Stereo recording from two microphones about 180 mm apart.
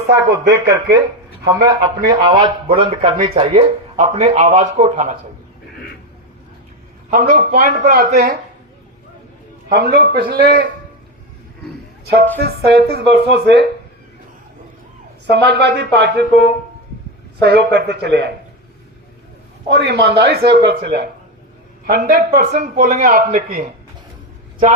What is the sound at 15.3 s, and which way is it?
Speech, 70° right (ahead or behind).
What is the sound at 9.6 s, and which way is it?
A man's voice, 60° right (ahead or behind).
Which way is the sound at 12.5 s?
65° right (ahead or behind).